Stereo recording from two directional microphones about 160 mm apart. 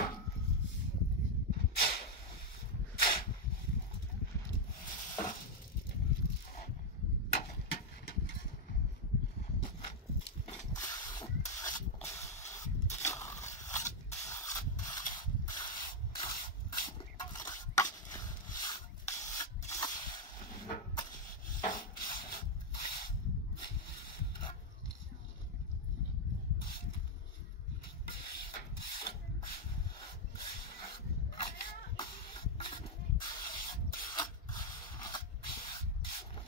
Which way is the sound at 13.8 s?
15° left (ahead or behind).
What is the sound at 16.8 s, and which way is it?
Stir, 25° left (ahead or behind).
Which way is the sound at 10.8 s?
20° left (ahead or behind).